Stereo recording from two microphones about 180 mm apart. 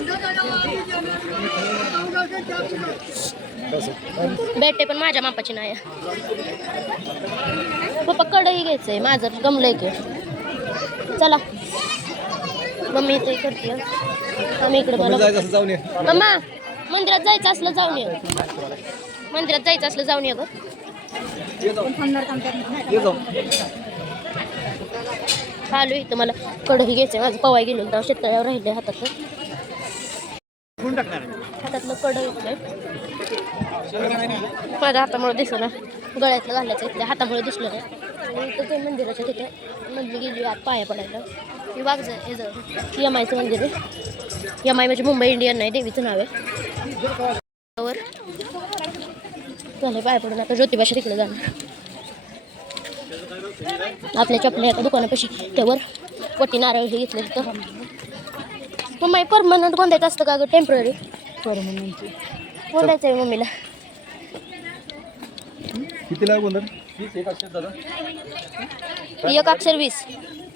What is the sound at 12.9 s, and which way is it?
Speech, 10° right (ahead or behind).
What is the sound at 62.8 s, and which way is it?
Speech, 45° right (ahead or behind).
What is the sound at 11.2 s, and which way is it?
Speech, 30° right (ahead or behind).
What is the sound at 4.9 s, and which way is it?
A woman's voice, 5° right (ahead or behind).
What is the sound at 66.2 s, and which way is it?
Speech, 60° right (ahead or behind).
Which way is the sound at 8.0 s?
40° right (ahead or behind).